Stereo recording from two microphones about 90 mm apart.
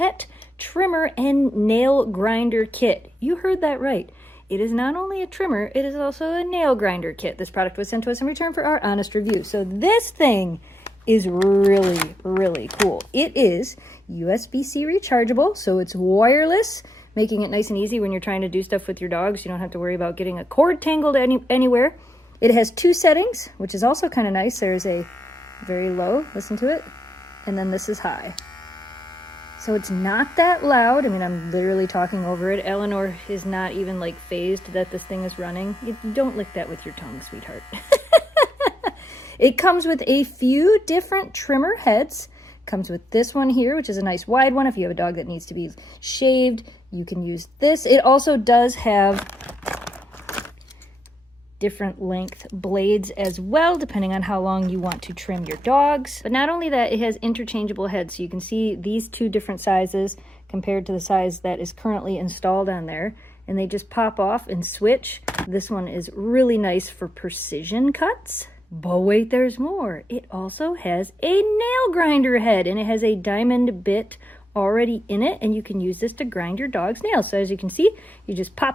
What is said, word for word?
pet trimmer and nail grinder kit. You heard that right. It is not only a trimmer, it is also a nail grinder kit. This product was sent to us in return for our honest review. So this thing is really, really cool. It is U S B C rechargeable, so it's wireless, making it nice and easy when you're trying to do stuff with your dogs. You don't have to worry about getting a cord tangled any, anywhere. It has two settings, which is also kind of nice. There's a very low, listen to it, and then this is high. So it's not that loud. I mean, I'm literally talking over it. Eleanor is not even like phased that this thing is running. You don't lick that with your tongue, sweetheart. It comes with a few different trimmer heads. Comes with this one here, which is a nice wide one. If you have a dog that needs to be shaved, you can use this. It also does have different length blades as well, depending on how long you want to trim your dogs. But not only that, it has interchangeable heads, so you can see these two different sizes compared to the size that is currently installed on there, and they just pop off and switch. This one is really nice for precision cuts. But wait, there's more. It also has a nail grinder head, and it has a diamond bit already in it, and you can use this to grind your dog's nails. So as you can see, you just pop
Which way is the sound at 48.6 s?
25° left (ahead or behind).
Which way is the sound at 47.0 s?
40° left (ahead or behind).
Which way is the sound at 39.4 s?
35° left (ahead or behind).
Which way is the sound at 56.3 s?
15° left (ahead or behind).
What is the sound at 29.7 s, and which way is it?
Speech, 45° left (ahead or behind).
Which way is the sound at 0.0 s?
20° left (ahead or behind).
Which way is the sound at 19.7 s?
15° left (ahead or behind).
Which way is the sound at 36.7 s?
35° left (ahead or behind).